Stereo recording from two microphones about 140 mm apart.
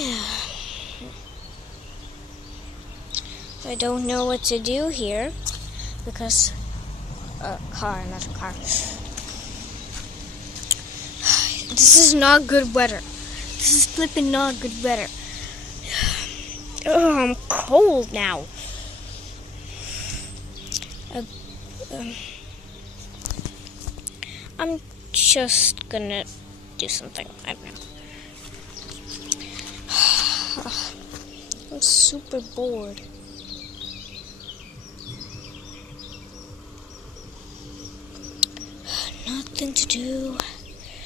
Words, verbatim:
I don't know what to do here because a uh, car, not a car. This is not good weather. This is flipping not good weather. Oh, I'm cold now. Uh, um, I'm just gonna do something. I don't know. I'm super bored. Nothing to do.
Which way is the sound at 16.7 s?
5° right (ahead or behind).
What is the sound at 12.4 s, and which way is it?
Speech, 10° left (ahead or behind).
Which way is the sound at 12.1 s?
5° right (ahead or behind).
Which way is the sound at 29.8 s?
5° right (ahead or behind).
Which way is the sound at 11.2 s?
20° right (ahead or behind).